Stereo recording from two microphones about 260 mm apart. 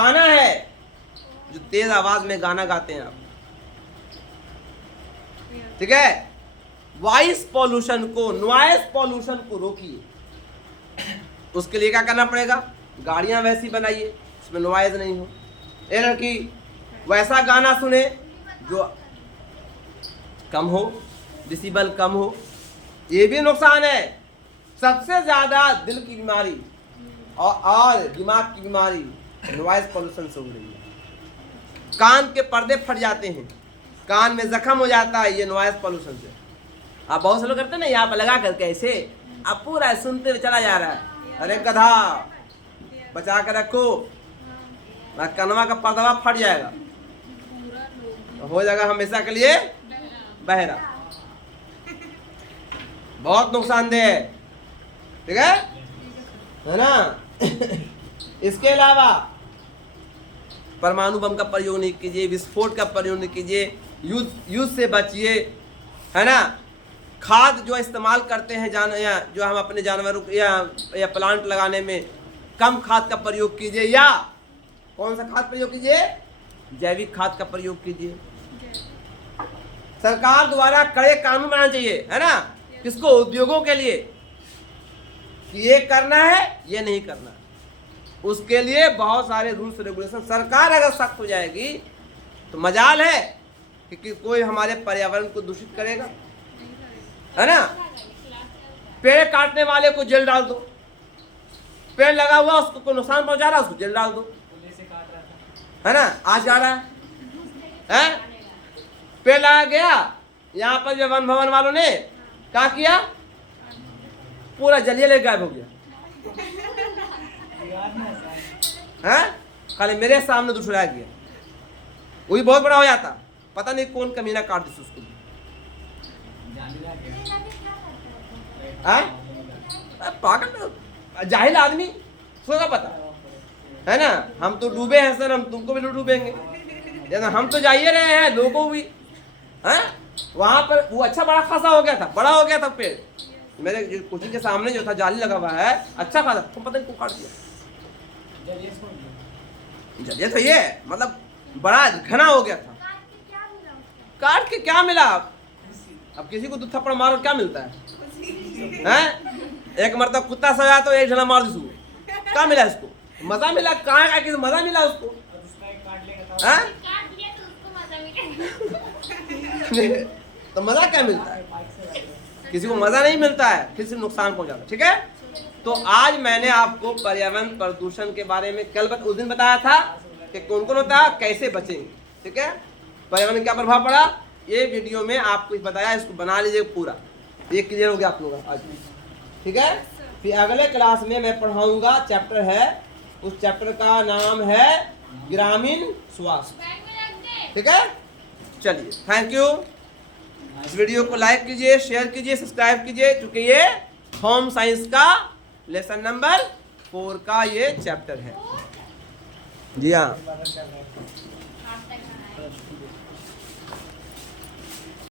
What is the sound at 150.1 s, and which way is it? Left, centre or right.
A woman's voice, centre.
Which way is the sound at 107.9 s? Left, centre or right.
Centre.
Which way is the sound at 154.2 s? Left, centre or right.
Centre.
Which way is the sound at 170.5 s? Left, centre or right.
Centre.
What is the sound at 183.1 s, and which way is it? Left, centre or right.
A man's voice, centre.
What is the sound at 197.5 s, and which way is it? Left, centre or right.
Speech, centre.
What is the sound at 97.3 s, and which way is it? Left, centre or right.
Speech, centre.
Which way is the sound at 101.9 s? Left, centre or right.
Centre.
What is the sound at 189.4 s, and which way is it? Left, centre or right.
A woman's voice, left.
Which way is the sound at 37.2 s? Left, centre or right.
Centre.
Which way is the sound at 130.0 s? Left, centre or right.
Centre.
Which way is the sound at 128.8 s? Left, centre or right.
Centre.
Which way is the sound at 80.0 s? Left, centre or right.
Centre.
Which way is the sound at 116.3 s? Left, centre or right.
Left.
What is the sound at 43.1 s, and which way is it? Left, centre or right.
A man's voice, centre.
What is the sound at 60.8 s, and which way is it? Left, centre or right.
A man's voice, centre.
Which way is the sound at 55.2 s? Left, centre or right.
Centre.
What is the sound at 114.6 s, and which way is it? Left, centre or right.
Speech, centre.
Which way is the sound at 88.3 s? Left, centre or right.
Centre.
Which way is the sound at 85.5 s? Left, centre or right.
Centre.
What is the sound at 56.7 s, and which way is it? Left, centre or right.
Speech, centre.